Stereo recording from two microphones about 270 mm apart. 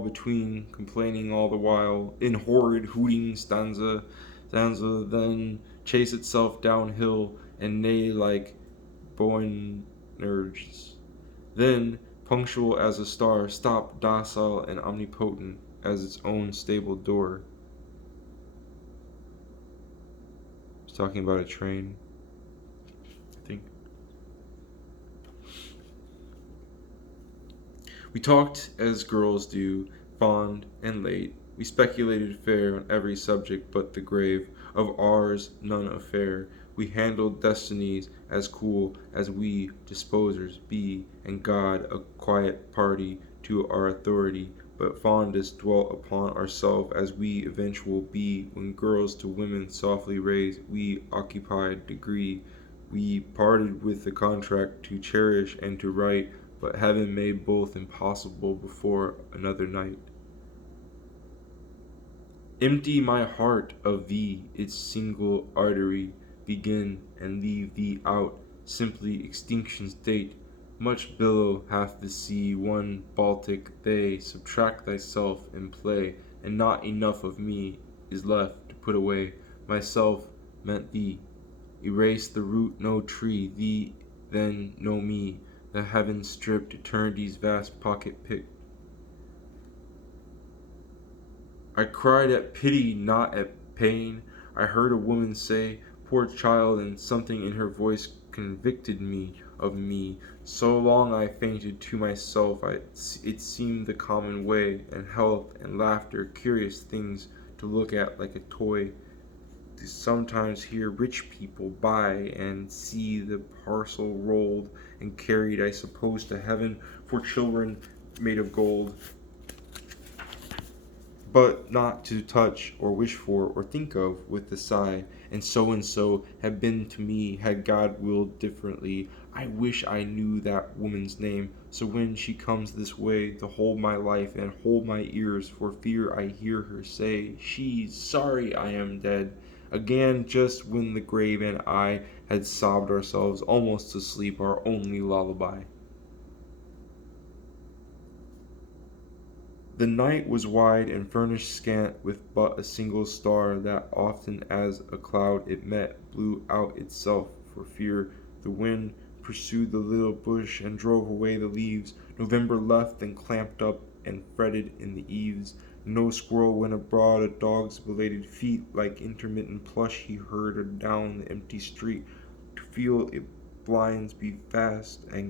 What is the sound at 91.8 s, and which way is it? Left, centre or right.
Speech, left.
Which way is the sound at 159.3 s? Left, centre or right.
Left.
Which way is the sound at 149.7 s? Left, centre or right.
Left.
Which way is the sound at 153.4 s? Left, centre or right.
Left.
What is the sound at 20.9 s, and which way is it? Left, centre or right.
Speech, left.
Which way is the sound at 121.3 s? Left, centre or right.
Left.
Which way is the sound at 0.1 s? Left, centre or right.
Left.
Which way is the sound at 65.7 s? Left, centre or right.
Left.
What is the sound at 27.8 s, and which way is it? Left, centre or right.
Speech, left.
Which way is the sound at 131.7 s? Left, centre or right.
Left.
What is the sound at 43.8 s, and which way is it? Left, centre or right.
Speech, left.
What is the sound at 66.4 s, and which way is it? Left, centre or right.
Speech, left.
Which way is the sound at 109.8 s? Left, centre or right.
Left.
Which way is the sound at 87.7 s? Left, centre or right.
Left.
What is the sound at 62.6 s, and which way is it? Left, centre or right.
Speech, left.